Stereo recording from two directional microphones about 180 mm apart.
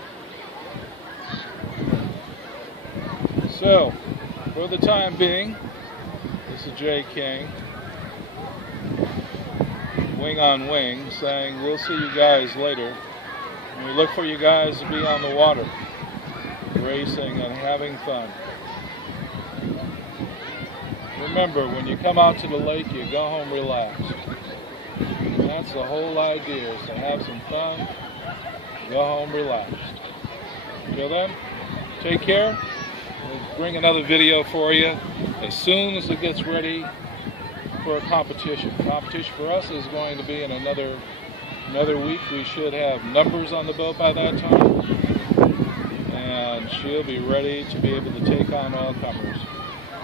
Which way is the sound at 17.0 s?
45° left (ahead or behind).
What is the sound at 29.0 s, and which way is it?
Speech, 35° left (ahead or behind).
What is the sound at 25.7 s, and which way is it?
Speech, 40° left (ahead or behind).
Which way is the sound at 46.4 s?
40° left (ahead or behind).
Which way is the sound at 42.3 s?
35° left (ahead or behind).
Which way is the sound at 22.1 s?
40° left (ahead or behind).